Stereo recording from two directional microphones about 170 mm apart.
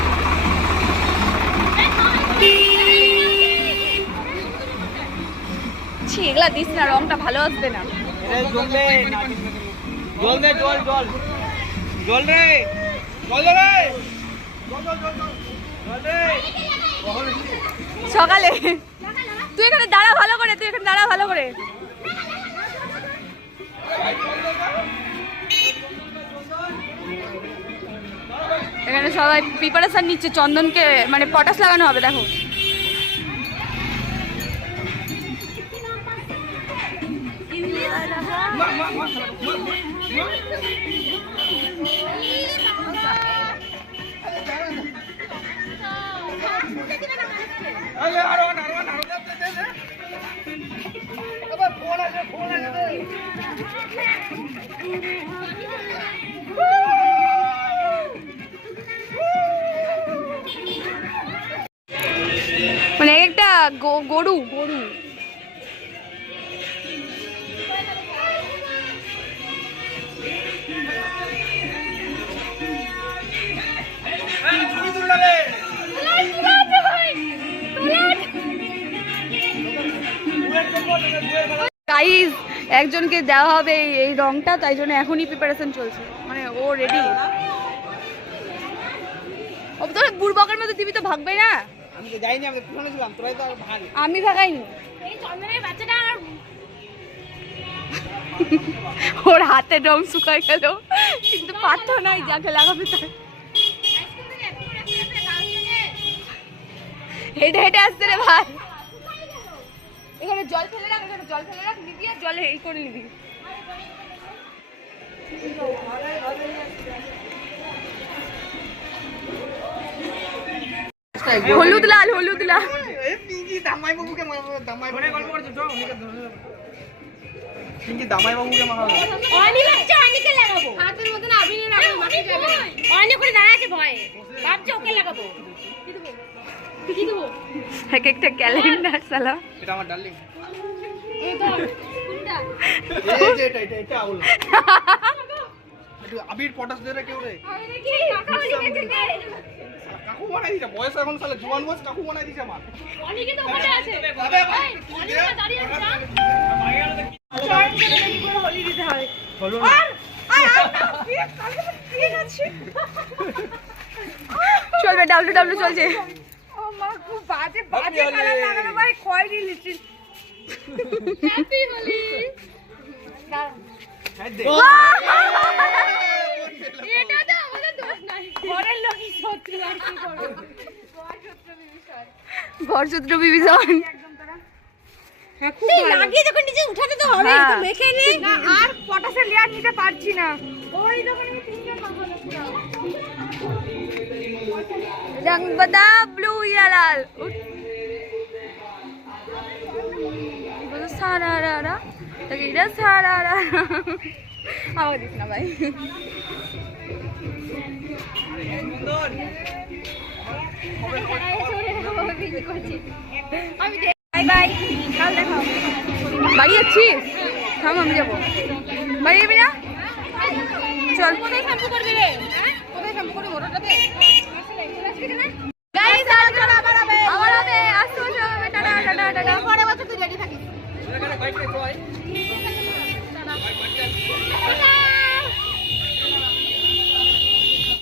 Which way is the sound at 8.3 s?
25° right (ahead or behind).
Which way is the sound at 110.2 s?
20° left (ahead or behind).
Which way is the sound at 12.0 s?
55° right (ahead or behind).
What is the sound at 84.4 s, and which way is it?
A woman's voice, 20° left (ahead or behind).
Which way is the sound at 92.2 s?
45° left (ahead or behind).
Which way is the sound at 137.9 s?
5° right (ahead or behind).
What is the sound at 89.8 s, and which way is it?
A woman's voice, 5° right (ahead or behind).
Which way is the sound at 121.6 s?
10° right (ahead or behind).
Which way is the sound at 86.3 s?
5° left (ahead or behind).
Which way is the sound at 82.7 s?
Centre (ahead or behind).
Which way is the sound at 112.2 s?
10° left (ahead or behind).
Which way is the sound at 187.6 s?
45° left (ahead or behind).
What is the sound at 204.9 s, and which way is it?
Speech, 40° right (ahead or behind).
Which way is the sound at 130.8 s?
35° right (ahead or behind).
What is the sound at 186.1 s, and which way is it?
Speech, 35° left (ahead or behind).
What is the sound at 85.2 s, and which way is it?
A woman's voice, 5° right (ahead or behind).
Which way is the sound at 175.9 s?
25° right (ahead or behind).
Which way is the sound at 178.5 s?
35° right (ahead or behind).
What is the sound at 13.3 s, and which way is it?
Speech, 80° right.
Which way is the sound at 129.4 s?
90° right.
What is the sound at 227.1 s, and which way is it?
Chatter, 5° right (ahead or behind).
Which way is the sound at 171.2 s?
60° right (ahead or behind).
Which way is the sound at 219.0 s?
20° right (ahead or behind).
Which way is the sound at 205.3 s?
65° right (ahead or behind).